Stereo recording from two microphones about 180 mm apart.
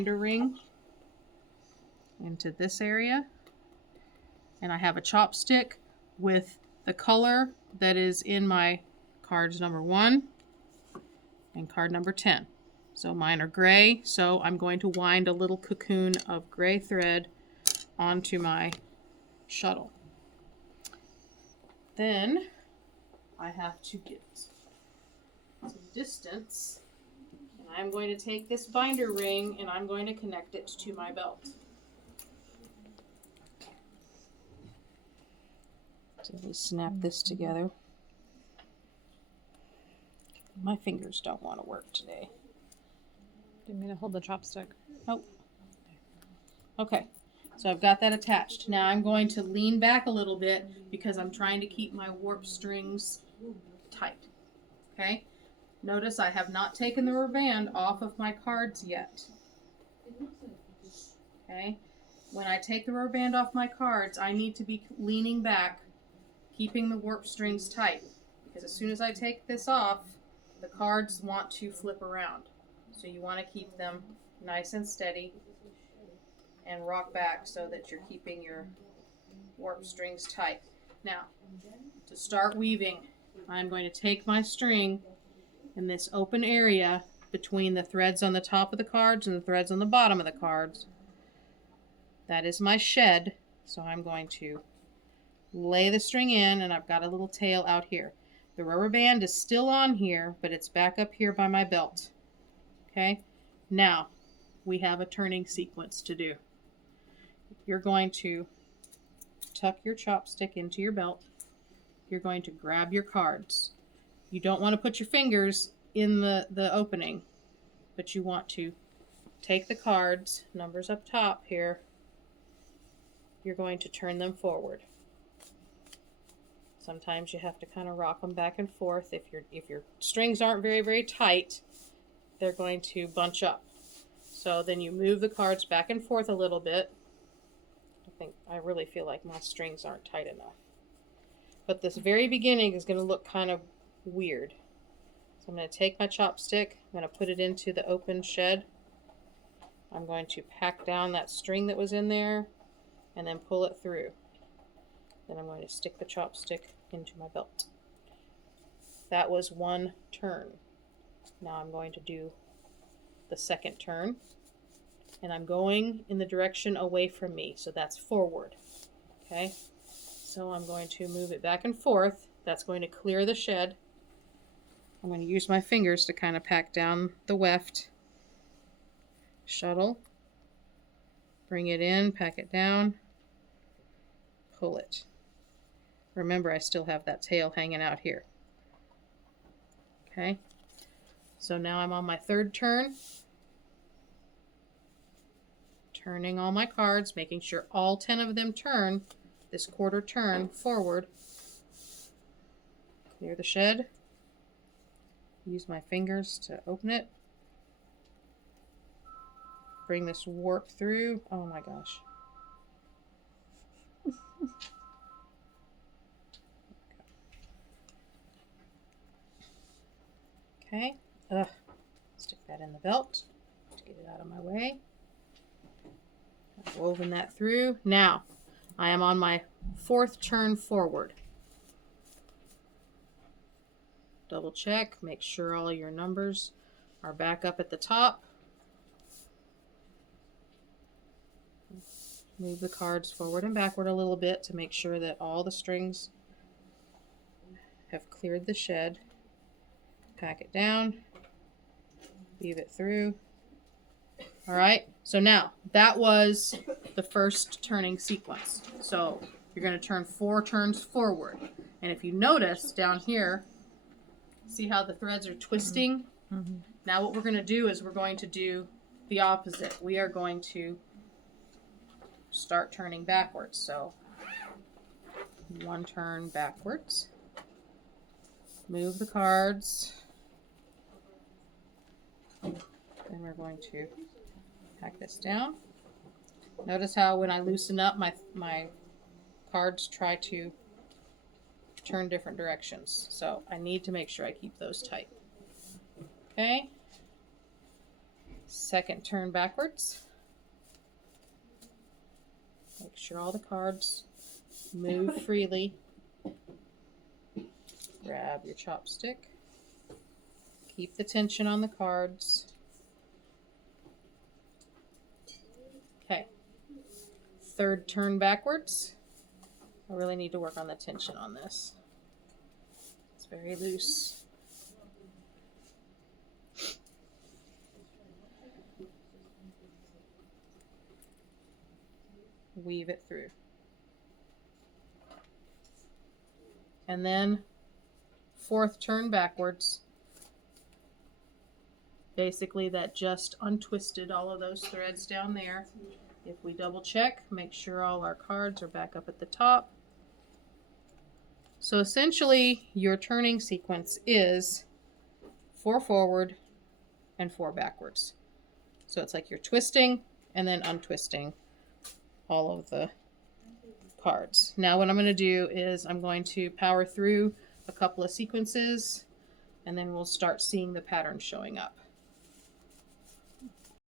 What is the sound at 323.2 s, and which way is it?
Speech, 30° right (ahead or behind).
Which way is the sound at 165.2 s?
40° right (ahead or behind).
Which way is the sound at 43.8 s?
10° right (ahead or behind).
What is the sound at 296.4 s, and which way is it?
Speech, 35° right (ahead or behind).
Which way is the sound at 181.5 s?
60° right (ahead or behind).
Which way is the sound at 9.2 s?
90° right.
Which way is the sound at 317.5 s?
30° right (ahead or behind).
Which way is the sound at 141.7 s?
40° right (ahead or behind).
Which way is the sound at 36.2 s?
55° right (ahead or behind).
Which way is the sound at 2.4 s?
65° right (ahead or behind).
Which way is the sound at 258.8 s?
15° right (ahead or behind).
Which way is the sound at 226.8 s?
40° right (ahead or behind).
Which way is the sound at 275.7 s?
25° right (ahead or behind).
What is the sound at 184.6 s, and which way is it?
Speech, 65° right (ahead or behind).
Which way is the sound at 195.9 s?
50° right (ahead or behind).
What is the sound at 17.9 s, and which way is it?
Speech, 60° right (ahead or behind).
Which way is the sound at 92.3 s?
50° right (ahead or behind).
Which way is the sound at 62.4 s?
20° right (ahead or behind).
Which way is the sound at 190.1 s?
70° right (ahead or behind).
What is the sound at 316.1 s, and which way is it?
Speech, 30° right (ahead or behind).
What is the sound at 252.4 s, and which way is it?
Speech, 45° right (ahead or behind).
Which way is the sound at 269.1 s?
25° right (ahead or behind).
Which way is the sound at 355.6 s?
35° right (ahead or behind).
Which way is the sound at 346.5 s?
40° right (ahead or behind).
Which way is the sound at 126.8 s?
45° right (ahead or behind).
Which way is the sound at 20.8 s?
60° right (ahead or behind).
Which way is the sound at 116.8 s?
40° right (ahead or behind).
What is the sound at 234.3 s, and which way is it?
Speech, 40° right (ahead or behind).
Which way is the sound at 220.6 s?
40° right (ahead or behind).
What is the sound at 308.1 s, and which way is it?
Speech, 25° right (ahead or behind).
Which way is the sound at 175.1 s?
80° right.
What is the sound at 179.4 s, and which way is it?
Speech, 65° right (ahead or behind).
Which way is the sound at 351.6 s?
50° right (ahead or behind).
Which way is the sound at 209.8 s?
45° right (ahead or behind).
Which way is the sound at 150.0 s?
40° right (ahead or behind).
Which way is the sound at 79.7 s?
20° right (ahead or behind).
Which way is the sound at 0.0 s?
35° right (ahead or behind).